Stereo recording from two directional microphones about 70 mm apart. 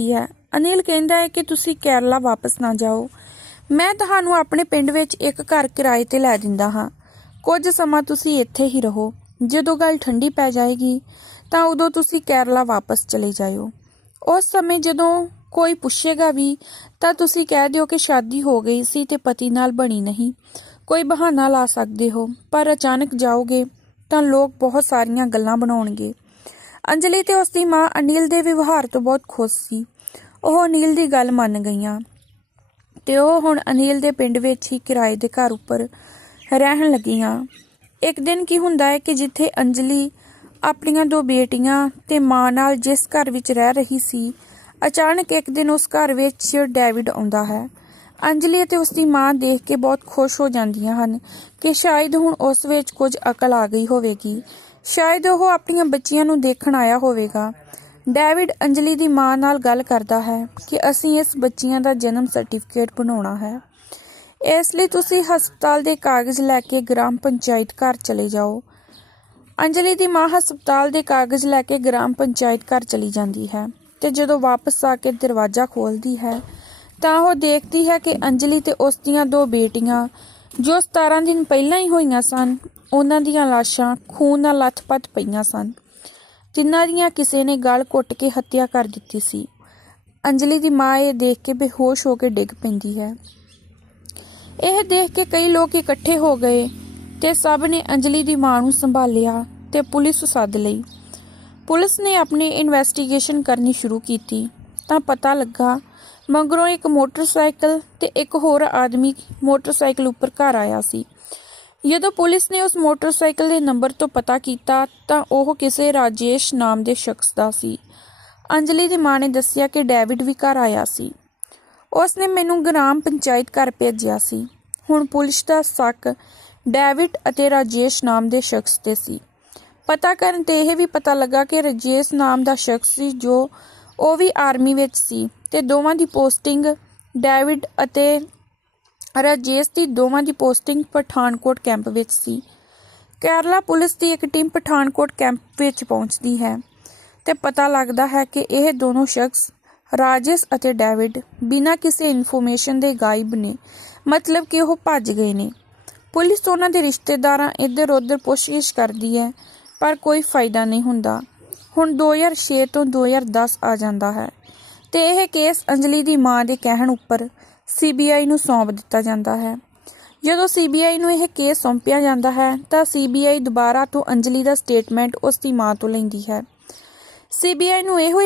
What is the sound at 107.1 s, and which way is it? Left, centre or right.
A woman's voice, left.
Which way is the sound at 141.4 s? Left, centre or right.
Left.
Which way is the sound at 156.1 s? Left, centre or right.
Left.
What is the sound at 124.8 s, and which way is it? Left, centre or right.
A woman's voice, left.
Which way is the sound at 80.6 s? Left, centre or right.
Left.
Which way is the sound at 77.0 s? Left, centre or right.
Left.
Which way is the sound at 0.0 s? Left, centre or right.
Left.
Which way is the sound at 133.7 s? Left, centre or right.
Left.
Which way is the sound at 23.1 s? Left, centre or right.
Left.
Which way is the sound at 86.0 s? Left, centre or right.
Left.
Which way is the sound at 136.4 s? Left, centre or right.
Left.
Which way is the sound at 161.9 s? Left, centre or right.
Left.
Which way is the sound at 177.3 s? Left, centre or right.
Left.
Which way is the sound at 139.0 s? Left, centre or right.
Left.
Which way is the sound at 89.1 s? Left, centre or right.
Left.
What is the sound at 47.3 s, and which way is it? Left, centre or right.
A woman's voice, left.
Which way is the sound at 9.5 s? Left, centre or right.
Left.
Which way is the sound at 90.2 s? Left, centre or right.
Left.